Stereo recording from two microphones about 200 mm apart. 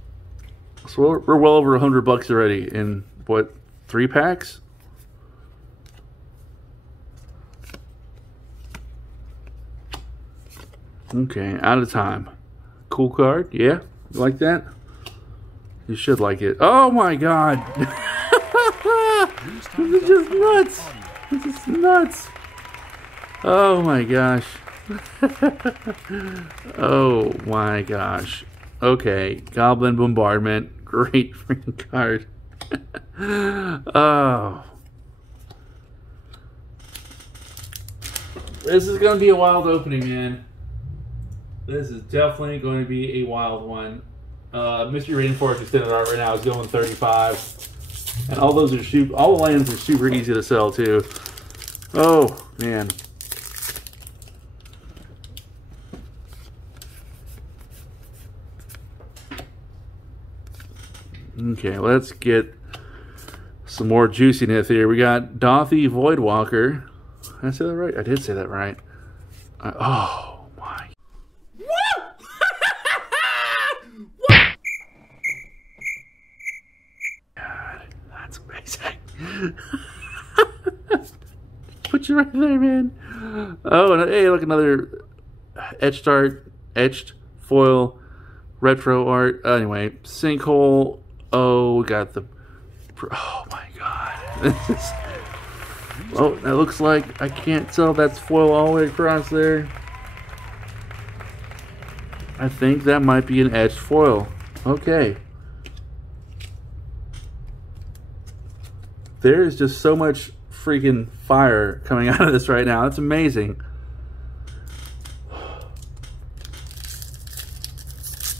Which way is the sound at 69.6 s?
Centre (ahead or behind).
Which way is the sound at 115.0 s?
25° right (ahead or behind).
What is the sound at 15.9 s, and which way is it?
Speech, 5° right (ahead or behind).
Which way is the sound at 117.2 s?
20° right (ahead or behind).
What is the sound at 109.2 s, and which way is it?
Speech, 15° right (ahead or behind).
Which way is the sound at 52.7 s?
15° left (ahead or behind).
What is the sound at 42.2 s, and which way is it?
Speech, 60° right (ahead or behind).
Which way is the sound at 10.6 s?
5° right (ahead or behind).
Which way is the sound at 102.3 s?
Centre (ahead or behind).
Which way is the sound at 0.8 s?
5° right (ahead or behind).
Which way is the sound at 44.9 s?
30° right (ahead or behind).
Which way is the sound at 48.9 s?
15° right (ahead or behind).